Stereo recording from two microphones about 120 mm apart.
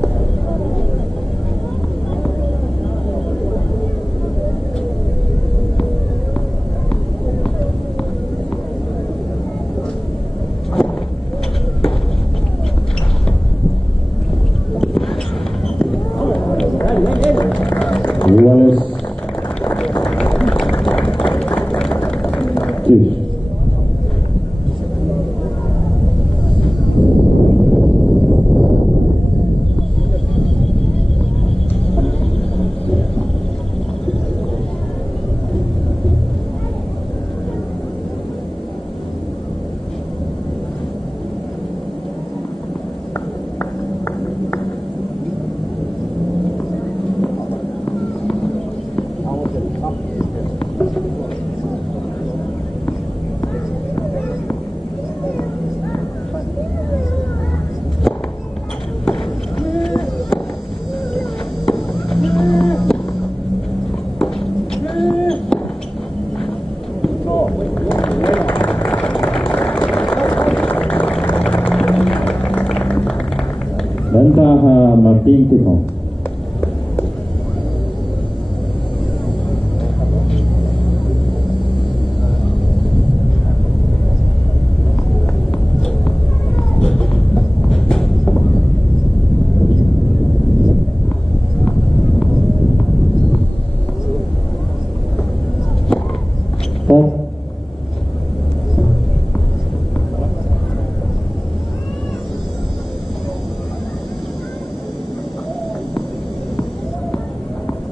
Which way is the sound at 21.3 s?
10° left (ahead or behind).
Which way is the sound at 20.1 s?
5° left (ahead or behind).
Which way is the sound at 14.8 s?
Centre (ahead or behind).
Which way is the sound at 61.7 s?
5° left (ahead or behind).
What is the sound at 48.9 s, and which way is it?
Clip-clop, 10° left (ahead or behind).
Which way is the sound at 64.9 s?
5° left (ahead or behind).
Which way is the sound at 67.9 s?
10° left (ahead or behind).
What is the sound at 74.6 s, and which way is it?
A man's voice, 25° left (ahead or behind).